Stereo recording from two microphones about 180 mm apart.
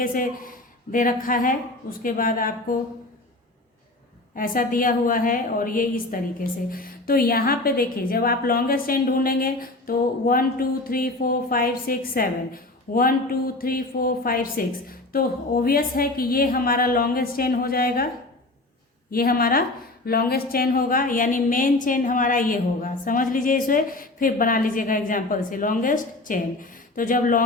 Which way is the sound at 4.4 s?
50° left (ahead or behind).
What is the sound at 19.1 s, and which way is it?
A woman's voice, 55° left (ahead or behind).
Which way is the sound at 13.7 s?
55° left (ahead or behind).